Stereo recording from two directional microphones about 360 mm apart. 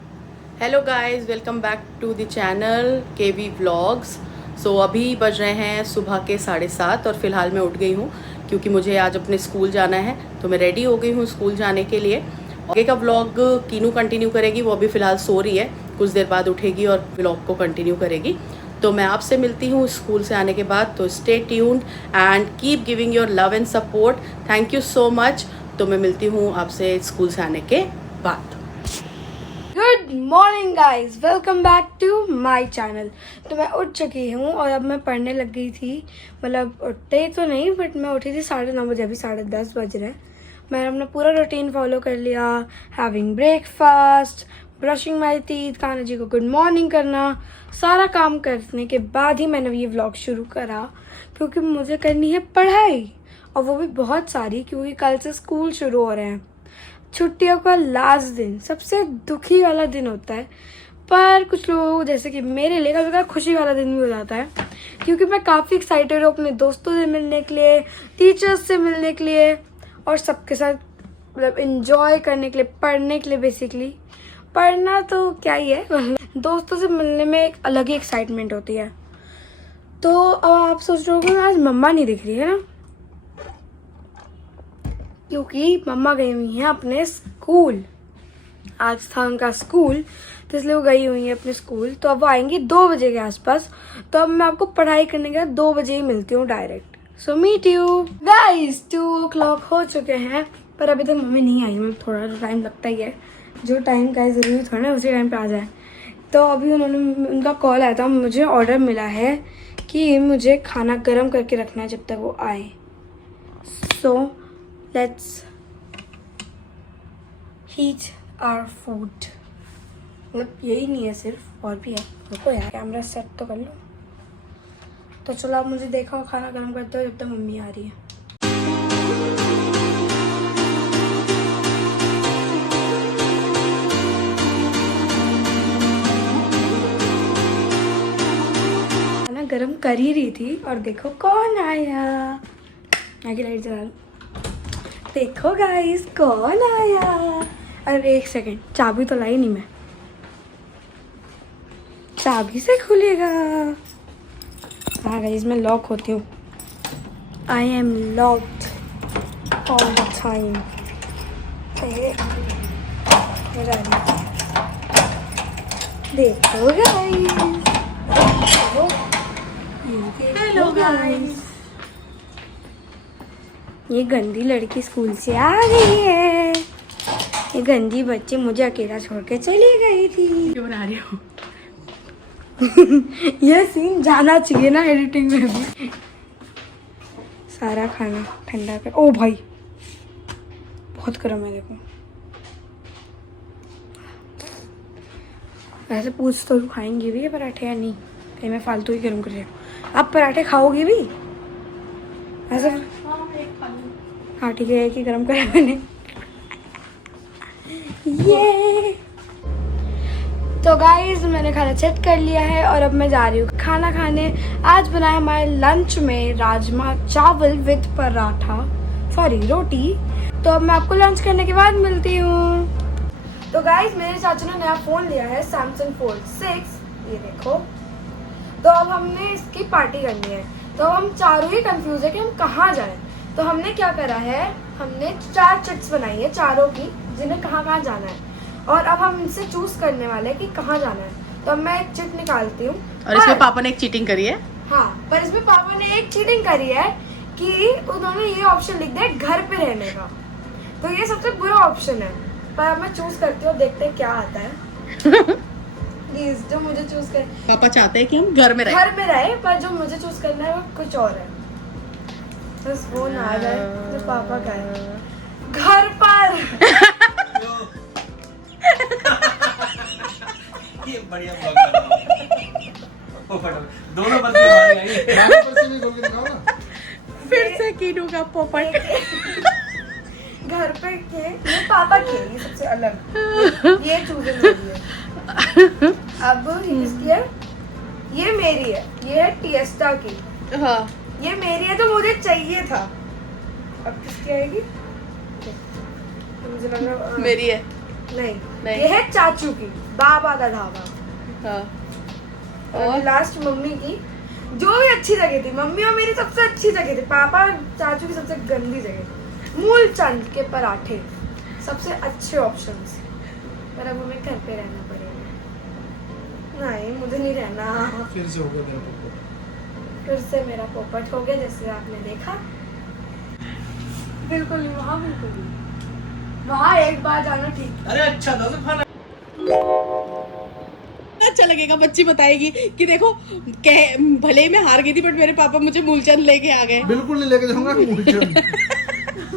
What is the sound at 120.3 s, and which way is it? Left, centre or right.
Speech, centre.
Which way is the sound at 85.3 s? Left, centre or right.
Centre.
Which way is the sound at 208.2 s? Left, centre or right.
Centre.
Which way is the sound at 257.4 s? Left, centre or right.
Centre.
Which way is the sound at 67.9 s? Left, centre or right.
Centre.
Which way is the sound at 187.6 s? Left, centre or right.
Centre.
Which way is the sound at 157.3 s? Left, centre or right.
Centre.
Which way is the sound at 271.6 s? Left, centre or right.
Centre.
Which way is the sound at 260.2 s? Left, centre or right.
Centre.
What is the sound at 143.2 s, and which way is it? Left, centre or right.
A woman's voice, centre.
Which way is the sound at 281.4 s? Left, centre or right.
Centre.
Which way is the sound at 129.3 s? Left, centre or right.
Centre.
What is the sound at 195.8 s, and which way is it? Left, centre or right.
A woman's voice, centre.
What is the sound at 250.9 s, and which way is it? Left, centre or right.
A woman's voice, centre.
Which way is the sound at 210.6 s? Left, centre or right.
Centre.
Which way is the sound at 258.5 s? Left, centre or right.
Centre.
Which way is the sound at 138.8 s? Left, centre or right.
Centre.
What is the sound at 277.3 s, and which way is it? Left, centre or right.
Speech, centre.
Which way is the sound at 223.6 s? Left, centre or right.
Centre.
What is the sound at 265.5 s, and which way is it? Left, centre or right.
Speech, centre.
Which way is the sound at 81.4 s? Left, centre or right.
Centre.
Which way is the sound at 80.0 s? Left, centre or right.
Centre.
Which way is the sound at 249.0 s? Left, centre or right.
Centre.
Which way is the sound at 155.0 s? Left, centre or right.
Centre.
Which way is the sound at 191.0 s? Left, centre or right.
Centre.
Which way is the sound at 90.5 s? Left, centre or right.
Centre.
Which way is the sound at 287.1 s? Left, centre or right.
Centre.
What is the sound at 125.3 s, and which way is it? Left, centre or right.
A woman's voice, centre.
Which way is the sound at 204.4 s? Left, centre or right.
Centre.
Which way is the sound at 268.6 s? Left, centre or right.
Centre.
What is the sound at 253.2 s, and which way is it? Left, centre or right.
A woman's voice, centre.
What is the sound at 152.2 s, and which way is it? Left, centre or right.
A woman's voice, centre.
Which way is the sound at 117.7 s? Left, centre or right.
Centre.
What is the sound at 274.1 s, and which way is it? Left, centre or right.
Speech, centre.